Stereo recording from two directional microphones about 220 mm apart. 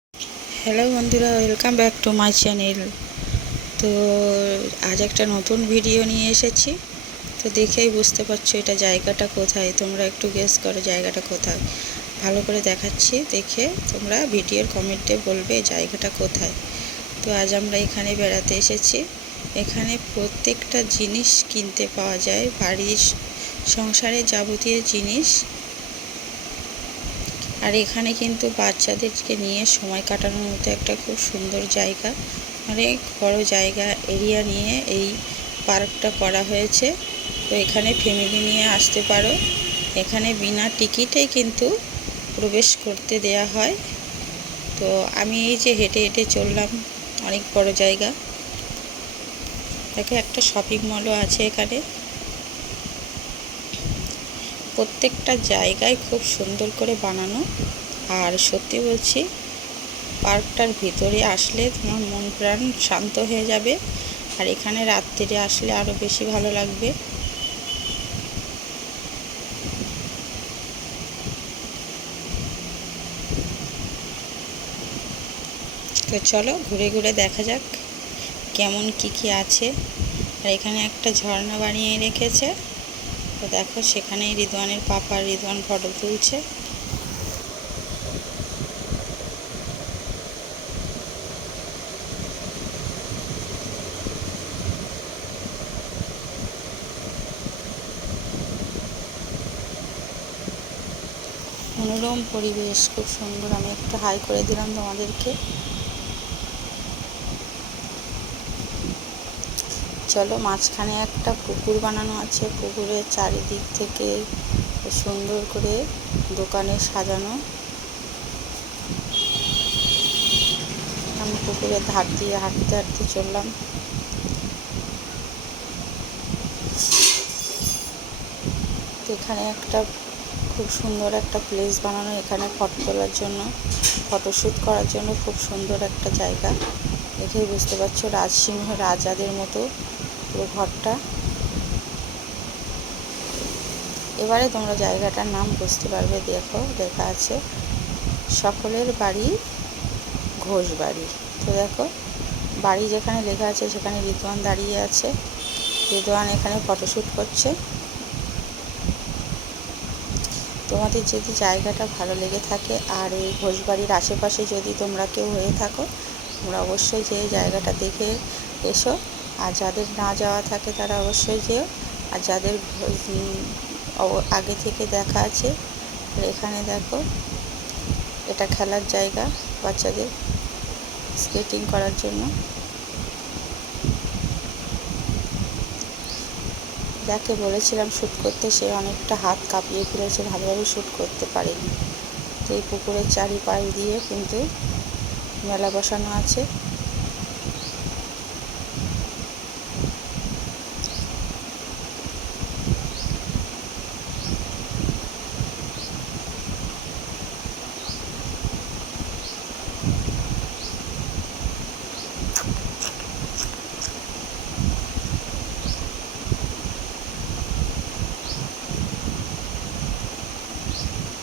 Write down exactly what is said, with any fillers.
Hello বন্ধুরা, welcome back to my channel. তো আজ একটা নতুন ভিডিও নিয়ে এসেছি। তো দেখেই বুঝতে পারছো এটা জায়গাটা কোথায়। তোমরা একটু গেস করো জায়গাটা কোথায়। ভালো করে দেখাচ্ছি, দেখে তোমরা ভিডিওর কমেন্টে বলবে জায়গাটা কোথায়। তো আজ আমরা এখানে বেড়াতে এসেছি। এখানে প্রত্যেকটা জিনিস কিনতে পাওয়া যায়, বাড়ির সংসারের যাবতীয় জিনিস। আর এখানে কিন্তু বাচ্চাদেরকে নিয়ে সময় কাটানোর মতো একটা খুব সুন্দর জায়গা, অনেক বড় জায়গা এরিয়া নিয়ে এই পার্কটা করা হয়েছে। তো এখানে ফ্যামিলি নিয়ে আসতে পারো। এখানে বিনা টিকিটে কিন্তু প্রবেশ করতে দেয়া হয়। তো আমি এই যে হেঁটে হেঁটে চললাম, অনেক বড় জায়গা। দেখো একটা শপিং মলও আছে এখানে। প্রত্যেকটা জায়গায় খুব সুন্দর করে বানানো। আর সত্যি বলছি, পার্কটার ভিতরে আসলে তোমার মন প্রাণ শান্ত হয়ে যাবে। আর এখানে রাত্রিরে আসলে আরও বেশি ভালো লাগবে। তো চলো ঘুরে ঘুরে দেখা যাক কেমন কি কি আছে। আর এখানে একটা ঝর্ণা বানিয়ে রেখেছে। তো দেখো সেখানে রিদওয়ানের পাপা রিদওয়ান ফটো তুলছে। মনোরম পরিবেশ, খুব সুন্দর। আমি একটু হাই করে দিলাম তোমাদেরকে। চলো, মাঝখানে একটা পুকুর বানানো আছে। পুকুরের চারিদিক থেকে সুন্দর করে দোকানে সাজানো। আমি পুকুরের ধার দিয়ে হাঁটতে হাঁটতে চললাম। এখানে একটা খুব সুন্দর একটা প্লেস বানানো, এখানে ফটো তোলার জন্য, ফটোশ্যুট করার জন্য খুব সুন্দর একটা জায়গা। দেখেই বুঝতে পারছো রাজসিংহ রাজাদের মতো পুরো ঘরটা। এবারে তোমরা জায়গাটার নাম বুঝতে পারবে। দেখো লেখা আছে সকলের বাড়ি ঘোষ বাড়ি। তো দেখো বাড়ি যেখানে লেখা আছে সেখানে রিদওয়ান দাঁড়িয়ে আছে। রিদওয়ান এখানে ফটোশ্যুট করছে। তোমাদের যদি জায়গাটা ভালো লেগে থাকে আর এই ঘোষবাড়ির আশেপাশে যদি তোমরা কেউ হয়ে থাকো, তোমরা অবশ্যই যে জায়গাটা দেখে এসো। আর যাদের না যাওয়া থাকে তারা অবশ্যই যেও। আর যাদের আগে থেকে দেখা আছে, এখানে দেখো এটা খেলার জায়গা বাচ্চাদের স্কেটিং করার জন্য। যাকে বলেছিলাম শ্যুট করতে, সে অনেকটা হাত কাঁপিয়ে ফেলেছে, ভালোভাবে শ্যুট করতে পারেনি। তো এই পুকুরের চারিপাশ দিয়ে কিন্তু মেলা বসানো আছে।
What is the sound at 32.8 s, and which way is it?
Speech, 35° right (ahead or behind).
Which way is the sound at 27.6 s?
35° right (ahead or behind).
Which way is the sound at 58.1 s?
30° right (ahead or behind).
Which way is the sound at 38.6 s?
35° right (ahead or behind).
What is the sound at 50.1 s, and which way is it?
Speech, 25° right (ahead or behind).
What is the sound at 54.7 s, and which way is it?
Speech, 30° right (ahead or behind).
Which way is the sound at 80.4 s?
30° right (ahead or behind).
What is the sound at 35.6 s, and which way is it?
Speech, 35° right (ahead or behind).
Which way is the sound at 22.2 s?
35° right (ahead or behind).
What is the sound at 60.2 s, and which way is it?
Speech, 30° right (ahead or behind).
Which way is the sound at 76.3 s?
35° right (ahead or behind).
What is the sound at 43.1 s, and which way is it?
Speech, 35° right (ahead or behind).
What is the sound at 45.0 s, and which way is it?
Speech, 35° right (ahead or behind).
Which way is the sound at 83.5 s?
25° right (ahead or behind).